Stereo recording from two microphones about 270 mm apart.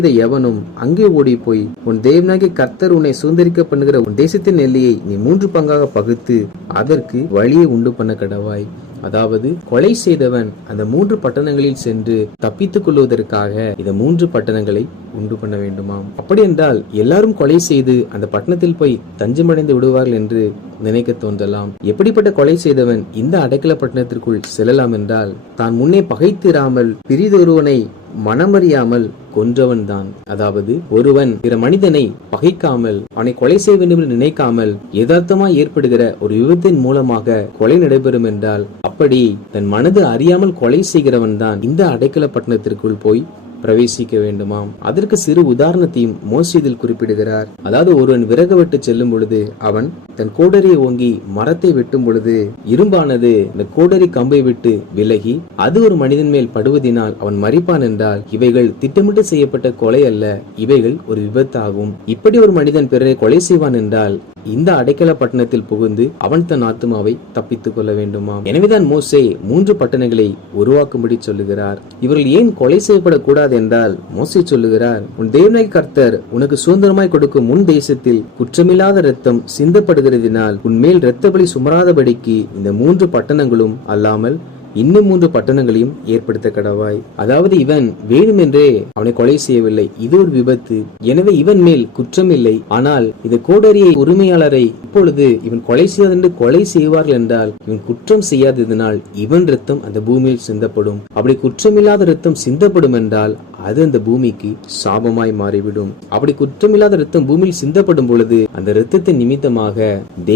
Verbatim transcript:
எவனும் அங்கே ஓடி போய் உன் தேவனாகிய கர்த்தர் உன்னை சுதந்திரிக்க பண்ணுகிற உன் தேசத்தின் எல்லையை நீ மூன்று பங்காக பகுத்து அதற்கு வழியை உண்டு பண்ண கடவாய். அதாவது கொலை செய்தவன் அந்த மூன்று பட்டணங்களில் சென்று தப்பித்துக் கொள்வதற்காக இந்த மூன்று பட்டணங்களை உண்டு பண்ண வேண்டுமாம். அப்படி என்றால் எல்லாரும் கொலை செய்து அந்த பட்டணத்தில் போய் தஞ்சமடைந்து விடுவார்கள் என்று நினைக்க தோன்றலாம். எப்படிப்பட்ட கொலை செய்தவன் இந்த அடைக்கல பட்டணத்திற்குள் செல்லலாம் என்றால், தான் முன்னே பகைத்திராமல் பிரிதொருவனை மனமறியாமல் கொன்றவன் தான். அதாவது ஒருவன் பிற மனிதனை பகைக்காமல் அவனை கொலை செய்ய வேண்டும் என்று நினைக்காமல் யதார்த்தமாய் ஏற்படுகிற ஒரு விபத்தின் மூலமாக கொலை நடைபெறும் என்றால், அப்படி தன் மனது அறியாமல் கொலை செய்கிறவன் தான் இந்த அடைக்கல பட்டணத்திற்குள் போய் பிரவேசிக்க வேண்டுமாம். அதற்கு சிறு உதாரணத்தையும் மோசேயில் குறிப்பிடுகிறார். அதாவது ஒருவன் விறகு வெட்டு செல்லும் பொழுது அவன் தன் கோடரியை ஓங்கி மரத்தை வெட்டும் பொழுது இரும்பானது இந்த கோடரி கம்பை விட்டு விலகி அது ஒரு மனிதன் மேல் படுவதினால் அவன் மரிப்பான் என்றால், இவைகள் திட்டமிட்டு செய்யப்பட்ட கொலை அல்ல, இவைகள் ஒரு விபத்தாகும். இப்படி ஒரு மனிதன் பிறரை கொலை செய்வான் என்றால் இந்த அடைக்கல பட்டணத்தில் புகுந்து அவன் தன் ஆத்மாவை தப்பித்துக் கொள்ள வேண்டுமாம். எனவேதான் மோசே மூன்று பட்டணங்களை உருவாக்கும்படி சொல்லுகிறார். இவர்கள் ஏன் கொலை செய்யப்படக்கூடாது என்றால், மோசே சொல்லுகிறார், உன் தேவனாகிய கர்த்தர் உனக்கு சுதந்திரமாய் கொடுக்கும் முன் தேசத்தில் குற்றமில்லாத இரத்தம் சிந்தப்படுகிறதினால் உன் மேல் இரத்த பலி சுமராதபடிக்கு இந்த மூன்று பட்டணங்களும் அல்லாமல் இன்னும் மூன்று பட்டணங்களையும் ஏற்படுத்த கடவாய். அதாவது இவன் வேணுமென்றே அவனை கொலை செய்யவில்லை, இது ஒரு விபத்து. எனவே இவன் மேல் குற்றம் இல்லை. ஆனால் இந்த கோடரியை உரிமையாளரை இப்பொழுது இவன் கொலை செய்யாதென்று கொலை செய்வார்கள் என்றால், இவன் குற்றம் செய்யாததினால் இவன் ரத்தம் அந்த பூமியில் சிந்தப்படும். அப்படி குற்றமில்லாத ரத்தம் சிந்தப்படும் என்றால் அது அந்த பூமிக்கு சாபமாய் மாறிவிடும். அப்படி குற்றமில்லாத ரத்தம் பூமியில் சிந்தப்படும் பொழுது அந்த ரத்தத்தின் நிமித்தமாக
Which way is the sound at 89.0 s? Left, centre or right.
Left.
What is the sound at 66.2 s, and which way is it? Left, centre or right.
Speech, left.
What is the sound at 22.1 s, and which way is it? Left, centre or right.
Speech, left.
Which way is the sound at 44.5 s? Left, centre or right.
Left.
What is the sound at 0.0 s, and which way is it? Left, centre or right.
Speech, left.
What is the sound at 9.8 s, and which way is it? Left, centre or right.
Speech, left.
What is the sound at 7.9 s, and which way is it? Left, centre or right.
Speech, left.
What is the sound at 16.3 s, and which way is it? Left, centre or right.
Speech, left.